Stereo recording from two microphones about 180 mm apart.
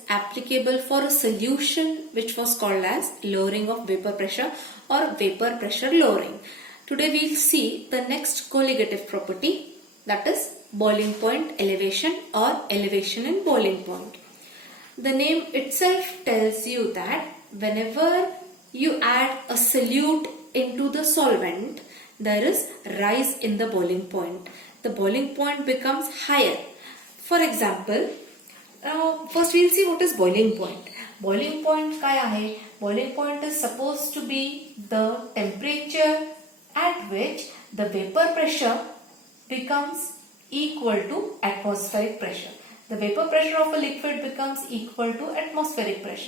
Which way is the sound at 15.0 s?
65° right (ahead or behind).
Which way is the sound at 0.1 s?
70° right (ahead or behind).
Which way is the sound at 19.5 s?
70° right (ahead or behind).